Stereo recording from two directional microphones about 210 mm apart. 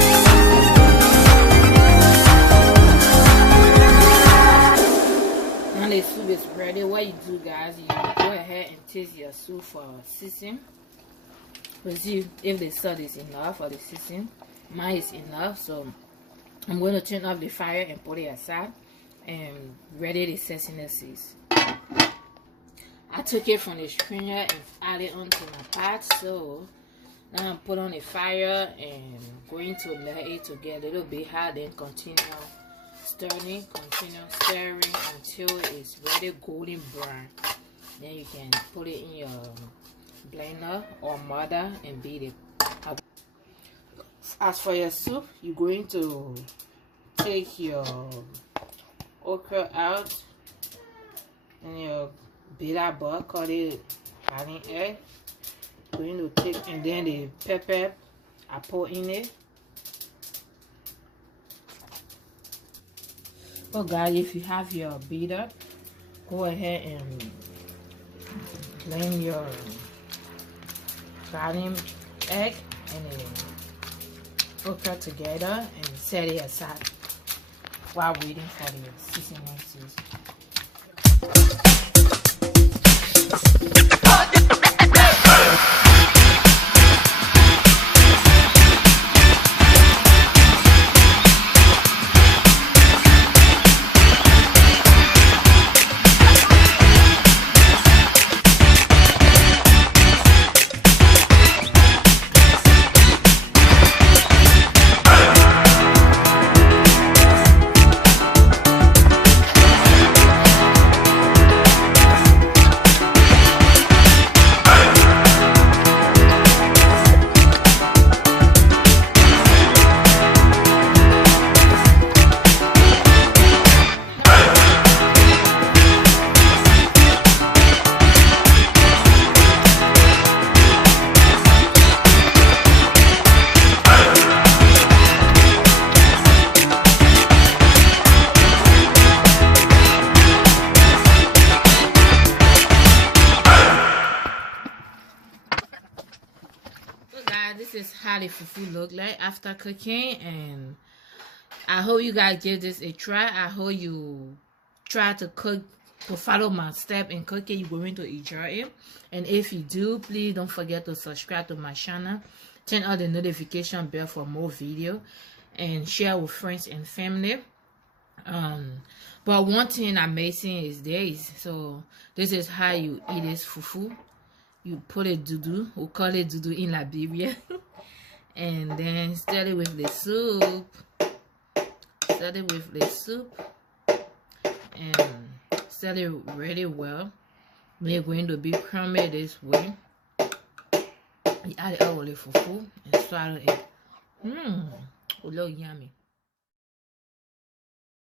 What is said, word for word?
Now the soup is ready. What you do, guys, you go ahead and taste your soup for seasoning. We'll see if the salt is enough for the seasoning. Mine is enough, so I'm going to turn off the fire and put it aside and ready the sesame seeds. I took it from the strainer and added it onto my pot, so now I'm put on the fire and going to let it to get a little bit hot, then continue stirring, continue stirring until it's ready golden brown. Then you can put it in your blender or mortar and beat it up. As for your soup, you're going to take your okra out and your bitter bug, call it garden egg. Going to take, and then the pepper I put in it. Oh guys, if you have your bitter, go ahead and blend your garden egg and the okra together and set it aside while waiting for the seasoning season. This is how the fufu look like after cooking, and I hope you guys give this a try. I hope you try to cook, to follow my step in cooking. You're going to enjoy it, and if you do, please don't forget to subscribe to my channel, turn on the notification bell for more video, and share with friends and family. Um but one thing amazing is this. So this is how you eat this fufu. You put a dudu, we call it dudu in Liberia, and then stir it with the soup, stir it with the soup, and stir it really well. We're going to be crumble this way. You add it all the fufu and swallow it. Mmm, it looks yummy.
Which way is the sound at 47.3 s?
30° right (ahead or behind).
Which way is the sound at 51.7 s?
30° right (ahead or behind).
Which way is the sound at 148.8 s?
55° right (ahead or behind).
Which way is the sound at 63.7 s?
25° left (ahead or behind).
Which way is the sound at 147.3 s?
50° right (ahead or behind).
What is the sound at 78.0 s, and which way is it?
Speech, 10° left (ahead or behind).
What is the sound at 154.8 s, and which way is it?
Speech, 50° right (ahead or behind).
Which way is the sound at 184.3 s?
50° right (ahead or behind).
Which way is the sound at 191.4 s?
50° right (ahead or behind).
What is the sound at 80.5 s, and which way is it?
Music, centre (ahead or behind).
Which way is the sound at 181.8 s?
50° right (ahead or behind).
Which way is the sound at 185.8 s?
50° right (ahead or behind).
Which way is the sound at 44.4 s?
30° right (ahead or behind).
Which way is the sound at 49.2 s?
25° right (ahead or behind).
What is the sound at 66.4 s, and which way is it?
Speech, 35° left (ahead or behind).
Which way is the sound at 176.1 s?
50° right (ahead or behind).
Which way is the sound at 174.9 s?
50° right (ahead or behind).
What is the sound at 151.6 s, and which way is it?
Speech, 55° right (ahead or behind).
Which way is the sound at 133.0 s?
Centre (ahead or behind).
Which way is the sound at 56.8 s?
30° right (ahead or behind).